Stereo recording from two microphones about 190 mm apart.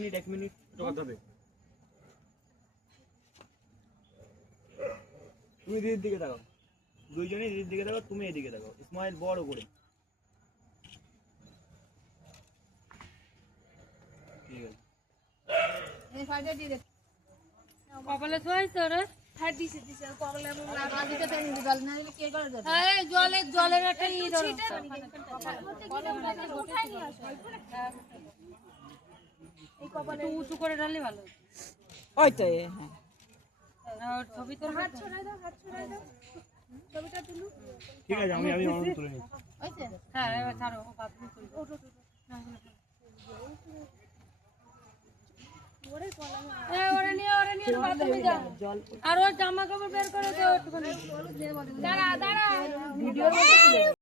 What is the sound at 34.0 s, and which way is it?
Speech, 5° left (ahead or behind).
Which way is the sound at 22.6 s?
Centre (ahead or behind).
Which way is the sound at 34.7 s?
15° right (ahead or behind).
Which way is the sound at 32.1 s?
35° left (ahead or behind).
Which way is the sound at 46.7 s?
10° left (ahead or behind).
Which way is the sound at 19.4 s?
10° right (ahead or behind).